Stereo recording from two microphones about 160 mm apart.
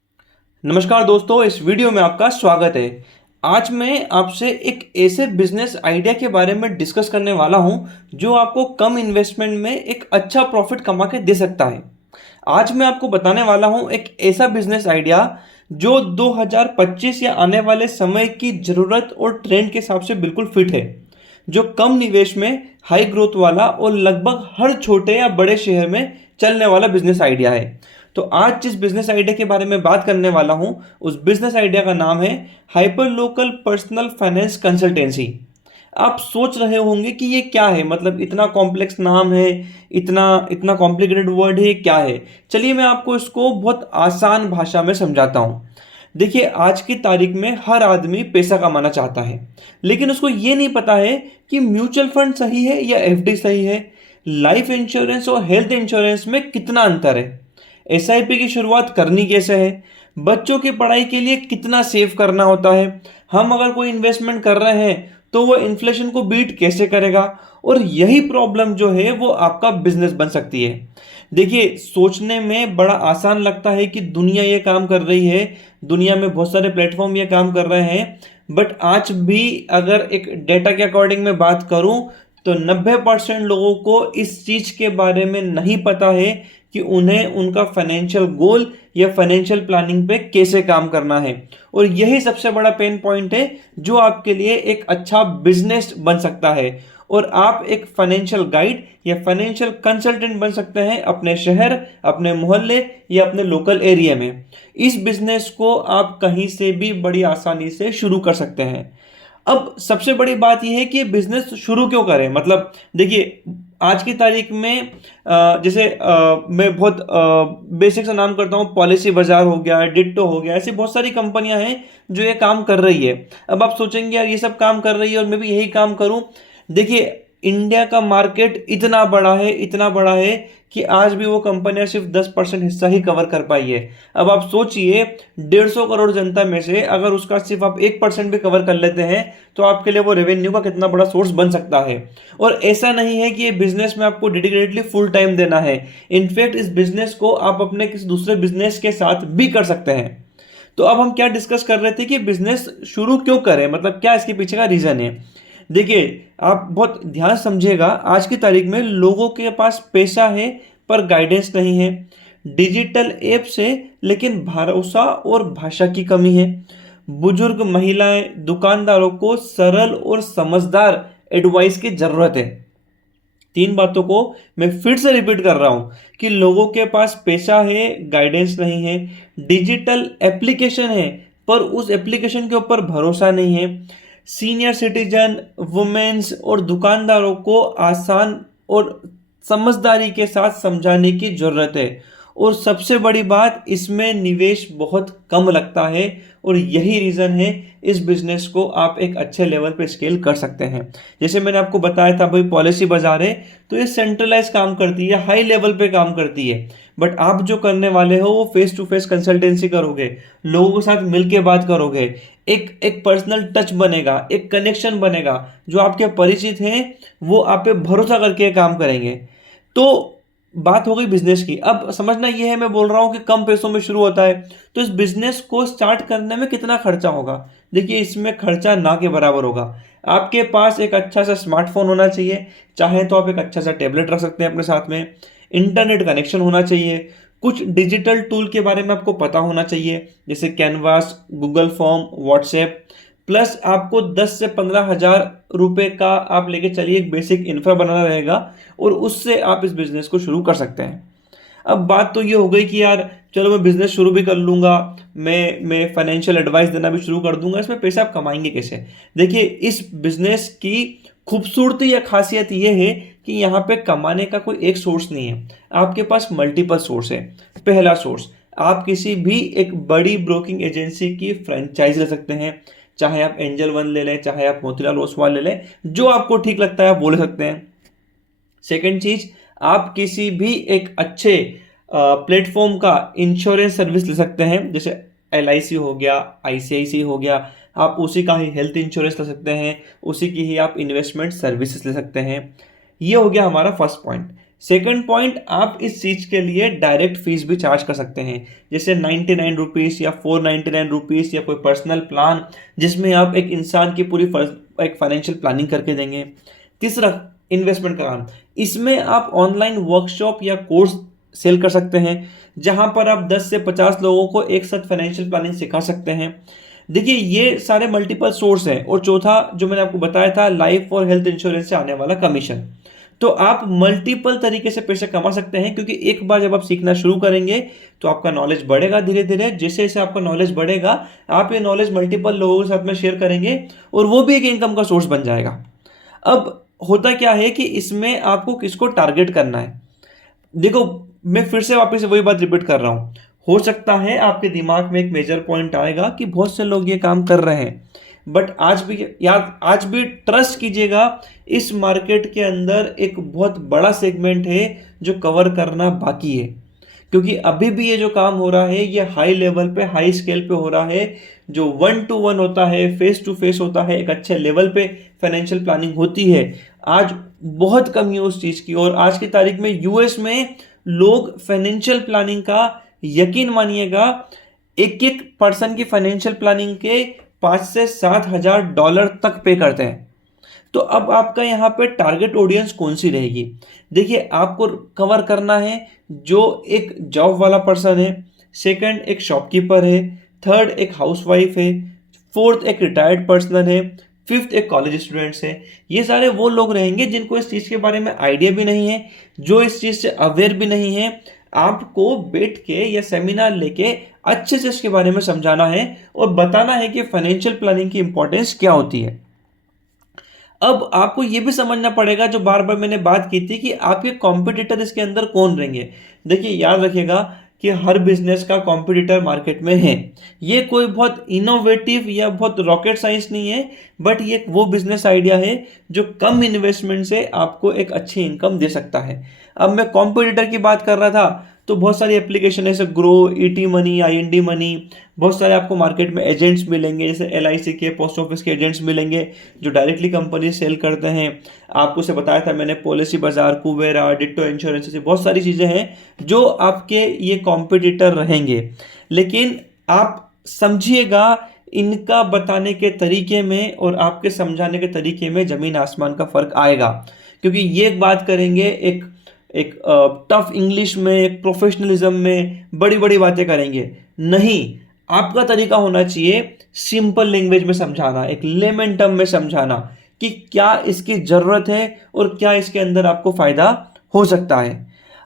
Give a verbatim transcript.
नमस्कार दोस्तों, इस वीडियो में आपका स्वागत है। आज मैं आपसे एक ऐसे बिजनेस आइडिया के बारे में डिस्कस करने वाला हूं जो आपको कम इन्वेस्टमेंट में एक अच्छा प्रॉफिट कमा के दे सकता है। आज मैं आपको बताने वाला हूं एक ऐसा बिजनेस आइडिया जो दो हज़ार पच्चीस या आने वाले समय की ज़रूरत और ट्रेंड के हिसाब से बिल्कुल फिट है, जो कम निवेश में हाई ग्रोथ वाला और लगभग हर छोटे या बड़े शहर में चलने वाला बिजनेस आइडिया है। तो आज जिस बिजनेस आइडिया के बारे में बात करने वाला हूं, उस बिजनेस आइडिया का नाम है hyper local personal finance consultancy. आप सोच रहे होंगे कि ये क्या है, मतलब इतना कॉम्प्लेक्स नाम है, इतना इतना कॉम्प्लिकेटेड वर्ड है, क्या है। चलिए मैं आपको इसको बहुत आसान भाषा में समझाता हूँ। देखिए, आज की तारीख में हर आदमी पैसा कमाना चाहता है, लेकिन उसको ये नहीं पता है कि म्यूचुअल फंड सही है या एफ डी सही है, लाइफ इंश्योरेंस और हेल्थ इंश्योरेंस में कितना अंतर है, एस आई पी की शुरुआत करनी कैसे है, बच्चों की पढ़ाई के लिए कितना सेव करना होता है, हम अगर कोई इन्वेस्टमेंट कर रहे हैं तो वो इन्फ्लेशन को बीट कैसे करेगा। और यही प्रॉब्लम जो है वो आपका बिजनेस बन सकती है। देखिए, सोचने में बड़ा आसान लगता है कि दुनिया ये काम कर रही है, दुनिया में बहुत सारे प्लेटफॉर्म ये काम कर रहे हैं, बट आज भी अगर एक डेटा के अकॉर्डिंग में बात करूं तो नब्बे परसेंट लोगों को इस चीज़ के बारे में नहीं पता है कि उन्हें उनका फाइनेंशियल गोल या फाइनेंशियल प्लानिंग पे कैसे काम करना है। और यही सबसे बड़ा पेन पॉइंट है जो आपके लिए एक अच्छा बिजनेस बन सकता है, और आप एक फाइनेंशियल गाइड या फाइनेंशियल कंसल्टेंट बन सकते हैं अपने शहर, अपने मोहल्ले या अपने लोकल एरिया में। इस बिजनेस को आप कहीं से भी बड़ी आसानी से शुरू कर सकते हैं। अब सबसे बड़ी बात यह है कि बिजनेस शुरू क्यों करें। मतलब देखिए, आज की तारीख में जैसे मैं बहुत बेसिक सा नाम करता हूँ, पॉलिसी बाजार हो गया, डिट्टो हो गया, ऐसी बहुत सारी कंपनियां हैं जो ये काम कर रही है। अब आप सोचेंगे यार ये सब काम कर रही है और मैं भी यही काम करूँ। देखिए, इंडिया का मार्केट इतना बड़ा है, इतना बड़ा है कि आज भी वो कंपनियां सिर्फ दस परसेंट हिस्सा ही कवर कर पाई है। अब आप सोचिए, डेढ़ सौ करोड़ जनता में से अगर उसका सिर्फ आप एक परसेंट भी कवर कर लेते हैं तो आपके लिए वो रेवेन्यू का कितना बड़ा सोर्स बन सकता है। और ऐसा नहीं है कि ये बिजनेस में आपको डेडिकेटेडली फुल टाइम देना है। इनफैक्ट इस बिजनेस को आप अपने किसी दूसरे बिजनेस के साथ भी कर सकते हैं। तो अब हम क्या डिस्कस कर रहे थे कि बिजनेस शुरू क्यों करें, मतलब क्या इसके पीछे का रीजन है। देखिए, आप बहुत ध्यान समझिएगा, आज की तारीख में लोगों के पास पैसा है पर गाइडेंस नहीं है, डिजिटल ऐप्स है लेकिन भरोसा और भाषा की कमी है, बुजुर्ग महिलाएं, दुकानदारों को सरल और समझदार एडवाइस की जरूरत है। तीन बातों को मैं फिर से रिपीट कर रहा हूं कि लोगों के पास पैसा है, गाइडेंस नहीं है, डिजिटल एप्लीकेशन है पर उस एप्लीकेशन के ऊपर भरोसा नहीं है, सीनियर सिटीजन, वुमेन्स और दुकानदारों को आसान और समझदारी के साथ समझाने की ज़रूरत है, और सबसे बड़ी बात, इसमें निवेश बहुत कम लगता है। और यही रीज़न है इस बिज़नेस को आप एक अच्छे लेवल पे स्केल कर सकते हैं। जैसे मैंने आपको बताया था भाई, पॉलिसी बाजार है तो ये सेंट्रलाइज काम करती है, हाई लेवल पे काम करती है, बट आप जो करने वाले हो वो फेस टू फेस कंसल्टेंसी करोगे, लोगों के साथ मिलके बात करोगे, एक एक पर्सनल टच बनेगा, एक कनेक्शन बनेगा, जो आपके परिचित हैं वो आप पे भरोसा करके काम करेंगे। तो बात हो गई बिजनेस की। अब समझना यह है, मैं बोल रहा हूं कि कम पैसों में शुरू होता है, तो इस बिजनेस को स्टार्ट करने में कितना खर्चा होगा। देखिए, इसमें खर्चा ना के बराबर होगा। आपके पास एक अच्छा सा स्मार्टफोन होना चाहिए, चाहे तो आप एक अच्छा सा टैबलेट रख सकते हैं अपने साथ में, इंटरनेट कनेक्शन होना चाहिए, कुछ डिजिटल टूल के बारे में आपको पता होना चाहिए जैसे canvas, Google form, WhatsApp, plus आपको दस से पंद्रह हजार रुपए का आप लेके चलिए एक बेसिक इंफ्रा बनाना रहेगा, और उससे आप इस बिजनेस को शुरू कर सकते हैं। अब बात तो ये हो गई कि यार चलो मैं बिजनेस शुरू भी कर लूँगा, मैं मैं फाइनेंशियल एडवाइस देना भी शुरू कर दूंगा, इसमें पैसा आप कमाएंगे कैसे? देखिए, इस बिजनेस की खूबसूरती या खासियत ये है कि यहाँ पे कमाने का कोई एक सोर्स नहीं है, आपके पास मल्टीपल सोर्स है। पहला सोर्स, आप किसी भी एक बड़ी ब्रोकिंग एजेंसी की फ्रेंचाइज ले सकते हैं, चाहे आप एंजल वन ले लें, चाहे आप मोतीलाल ओसवाल ले लें, जो आपको ठीक लगता है आप वो ले सकते हैं। सेकेंड चीज, आप किसी भी एक अच्छे प्लेटफॉर्म का इंश्योरेंस सर्विस ले सकते हैं, जैसे एल आई सी हो गया, आई सी आई सी हो गया, आप उसी का ही हेल्थ इंश्योरेंस ले सकते हैं, उसी की ही आप इन्वेस्टमेंट सर्विसेज ले सकते हैं। ये हो गया हमारा फर्स्ट पॉइंट। सेकंड पॉइंट, आप इस चीज के लिए डायरेक्ट फीस भी चार्ज कर सकते हैं, जैसे नाइन्टी नाइन रुपीज़ या फोर नाइन्टी नाइन रुपीज़ या कोई पर्सनल प्लान जिसमें आप एक इंसान की पूरी एक फाइनेंशियल प्लानिंग करके देंगे। तीसरा, इन्वेस्टमेंट का काम, इसमें आप ऑनलाइन वर्कशॉप या कोर्स सेल कर सकते हैं, जहां पर आप दस से पचास लोगों को एक साथ फाइनेंशियल प्लानिंग सिखा सकते हैं। देखिए, ये सारे मल्टीपल सोर्स हैं। और चौथा जो मैंने आपको बताया था, लाइफ और हेल्थ इंश्योरेंस से आने वाला कमीशन। तो आप मल्टीपल तरीके से पैसे कमा सकते हैं, क्योंकि एक बार जब आप सीखना शुरू करेंगे तो आपका नॉलेज बढ़ेगा धीरे धीरे। जैसे जैसे आपका नॉलेज बढ़ेगा, आप ये नॉलेज मल्टीपल लोगों के साथ में शेयर करेंगे और वो भी एक इनकम का सोर्स बन जाएगा। अब होता क्या है कि इसमें आपको किसको टारगेट करना है। देखो, मैं फिर से वापस से वही बात रिपीट कर रहा हूं। हो सकता है आपके दिमाग में एक मेजर पॉइंट आएगा कि बहुत से लोग ये काम कर रहे हैं, बट आज भी यार आज भी ट्रस्ट कीजिएगा, इस मार्केट के अंदर एक बहुत बड़ा सेगमेंट है जो कवर करना बाकी है। क्योंकि अभी भी ये जो काम हो रहा है ये हाई लेवल पे, हाई स्केल पे हो रहा है। जो वन टू वन होता है, फेस टू फेस होता है, एक अच्छे लेवल पे फाइनेंशियल प्लानिंग होती है, आज बहुत कमी है उस चीज़ की। और आज की तारीख में यूएस में लोग फाइनेंशियल प्लानिंग का, यकीन मानिएगा, एक एक पर्सन की फाइनेंशियल प्लानिंग के पाँच से सात हजार डॉलर तक पे करते हैं। तो अब आपका यहाँ पे टारगेट ऑडियंस कौन सी रहेगी? देखिए, आपको कवर करना है जो एक जॉब वाला पर्सन है, सेकंड एक शॉपकीपर है, थर्ड एक हाउसवाइफ है, फोर्थ एक रिटायर्ड पर्सन है, फिफ्थ एक कॉलेज स्टूडेंट्स है। ये सारे वो लोग रहेंगे जिनको इस चीज़ के बारे में आइडिया भी नहीं है, जो इस चीज़ से अवेयर भी नहीं है। आपको बैठ के या सेमिनार लेके अच्छे से इसके बारे में समझाना है और बताना है कि फाइनेंशियल प्लानिंग की इंपॉर्टेंस क्या होती है। अब आपको ये भी समझना पड़ेगा, जो बार बार मैंने बात की थी, कि आपके कॉम्पिटिटर इसके अंदर कौन रहेंगे। देखिए, याद रखिएगा कि हर बिजनेस का कॉम्पिटिटर मार्केट में है। ये कोई बहुत इनोवेटिव या बहुत रॉकेट साइंस नहीं है, बट ये वो बिजनेस आइडिया है जो कम इन्वेस्टमेंट से आपको एक अच्छी इनकम दे सकता है। अब मैं कॉम्पिटिटर की बात कर रहा था, तो बहुत सारी एप्लीकेशन है, जैसे grow, ET money, I N D money, बहुत सारे आपको मार्केट में एजेंट्स मिलेंगे, जैसे एल आई सी के, पोस्ट ऑफिस के एजेंट्स मिलेंगे जो डायरेक्टली कंपनी सेल करते हैं। आपको से बताया था मैंने, पॉलिसी बाजार, कुबेरा, डिट्टो इंश्योरेंस, ऐसी बहुत सारी चीज़ें हैं जो आपके ये कॉम्पिटिटर रहेंगे। लेकिन आप समझिएगा, इनका बताने के तरीके में और आपके समझाने के तरीके में ज़मीन आसमान का फ़र्क आएगा। क्योंकि ये बात करेंगे एक एक टफ इंग्लिश में, एक प्रोफेशनलिज्म में, बड़ी बड़ी बातें करेंगे। नहीं, आपका तरीका होना चाहिए सिंपल लैंग्वेज में समझाना, एक लेमन टर्म में समझाना कि क्या इसकी ज़रूरत है और क्या इसके अंदर आपको फ़ायदा हो सकता है।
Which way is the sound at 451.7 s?
40° right (ahead or behind).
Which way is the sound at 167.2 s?
40° right (ahead or behind).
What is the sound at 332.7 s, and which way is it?
Speech, 55° right (ahead or behind).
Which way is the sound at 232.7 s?
40° right (ahead or behind).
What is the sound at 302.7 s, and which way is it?
Speech, 50° right (ahead or behind).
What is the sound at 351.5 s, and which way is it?
Speech, 50° right (ahead or behind).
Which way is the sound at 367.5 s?
30° right (ahead or behind).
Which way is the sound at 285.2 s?
50° right (ahead or behind).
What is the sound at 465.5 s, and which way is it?
Speech, 35° right (ahead or behind).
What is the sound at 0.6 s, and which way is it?
Speech, 30° right (ahead or behind).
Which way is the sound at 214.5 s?
55° right (ahead or behind).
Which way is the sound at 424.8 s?
35° right (ahead or behind).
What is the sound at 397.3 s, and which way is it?
Speech, 55° right (ahead or behind).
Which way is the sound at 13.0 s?
35° right (ahead or behind).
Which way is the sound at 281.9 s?
55° right (ahead or behind).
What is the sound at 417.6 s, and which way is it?
Speech, 55° right (ahead or behind).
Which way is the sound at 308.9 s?
35° right (ahead or behind).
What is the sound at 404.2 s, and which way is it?
Speech, 40° right (ahead or behind).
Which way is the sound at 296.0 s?
55° right (ahead or behind).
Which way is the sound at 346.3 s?
30° right (ahead or behind).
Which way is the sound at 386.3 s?
40° right (ahead or behind).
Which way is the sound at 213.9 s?
40° right (ahead or behind).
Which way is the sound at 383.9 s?
45° right (ahead or behind).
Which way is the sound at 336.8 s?
40° right (ahead or behind).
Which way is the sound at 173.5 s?
45° right (ahead or behind).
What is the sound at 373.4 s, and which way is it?
Speech, 30° right (ahead or behind).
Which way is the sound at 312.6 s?
45° right (ahead or behind).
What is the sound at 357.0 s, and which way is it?
Speech, 40° right (ahead or behind).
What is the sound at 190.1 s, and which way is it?
Speech, 35° right (ahead or behind).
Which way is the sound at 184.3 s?
50° right (ahead or behind).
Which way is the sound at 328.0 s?
50° right (ahead or behind).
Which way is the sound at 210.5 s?
50° right (ahead or behind).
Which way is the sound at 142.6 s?
40° right (ahead or behind).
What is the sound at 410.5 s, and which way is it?
Speech, 45° right (ahead or behind).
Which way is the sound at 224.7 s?
40° right (ahead or behind).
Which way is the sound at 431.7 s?
45° right (ahead or behind).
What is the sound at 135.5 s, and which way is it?
A man's voice, 35° right (ahead or behind).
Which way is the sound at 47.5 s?
35° right (ahead or behind).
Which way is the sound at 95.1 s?
35° right (ahead or behind).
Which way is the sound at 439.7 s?
45° right (ahead or behind).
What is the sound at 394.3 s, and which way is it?
Speech, 45° right (ahead or behind).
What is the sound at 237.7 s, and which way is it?
Speech, 40° right (ahead or behind).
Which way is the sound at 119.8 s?
40° right (ahead or behind).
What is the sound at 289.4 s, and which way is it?
Speech, 30° right (ahead or behind).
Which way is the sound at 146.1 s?
45° right (ahead or behind).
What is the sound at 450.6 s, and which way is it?
Speech, 45° right (ahead or behind).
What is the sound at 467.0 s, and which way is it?
Speech, 35° right (ahead or behind).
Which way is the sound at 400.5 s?
30° right (ahead or behind).